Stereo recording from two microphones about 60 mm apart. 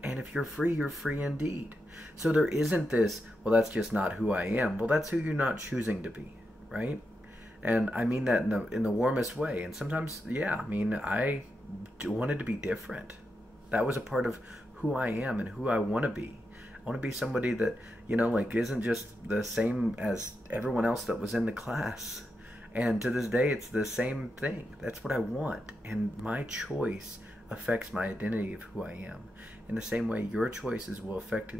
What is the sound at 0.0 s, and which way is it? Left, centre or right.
Speech, centre.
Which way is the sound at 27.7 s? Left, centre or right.
Centre.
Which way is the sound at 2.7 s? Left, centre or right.
Right.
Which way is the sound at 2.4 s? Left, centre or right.
Centre.